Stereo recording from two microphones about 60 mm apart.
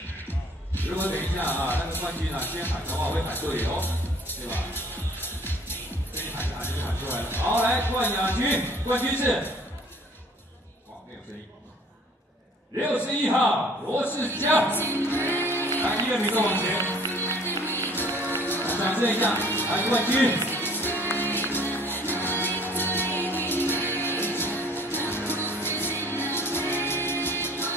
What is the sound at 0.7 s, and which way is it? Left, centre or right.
Speech, left.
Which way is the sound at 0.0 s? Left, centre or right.
Left.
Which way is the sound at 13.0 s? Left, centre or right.
Left.